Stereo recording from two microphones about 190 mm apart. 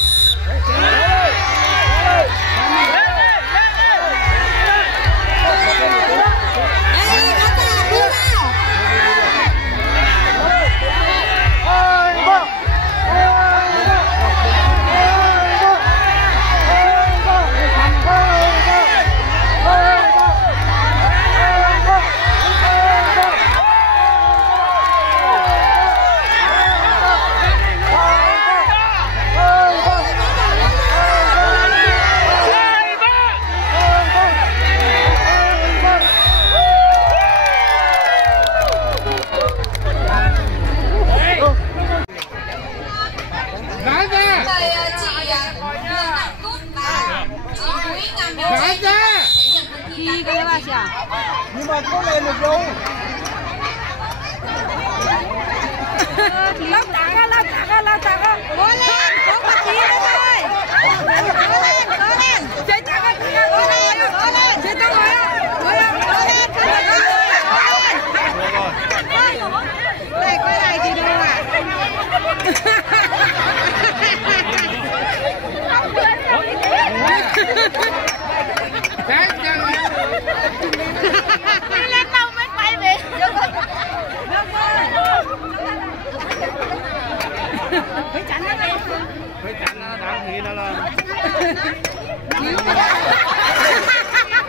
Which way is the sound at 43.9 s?
70° right (ahead or behind).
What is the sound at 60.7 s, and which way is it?
Chatter, 60° left (ahead or behind).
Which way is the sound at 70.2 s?
45° left (ahead or behind).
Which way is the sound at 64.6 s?
55° left (ahead or behind).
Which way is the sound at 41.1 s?
50° right (ahead or behind).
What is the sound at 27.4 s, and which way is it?
Music, 65° right (ahead or behind).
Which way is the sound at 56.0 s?
65° left (ahead or behind).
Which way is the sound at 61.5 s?
40° left (ahead or behind).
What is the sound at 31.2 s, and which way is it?
Crowd, 55° right (ahead or behind).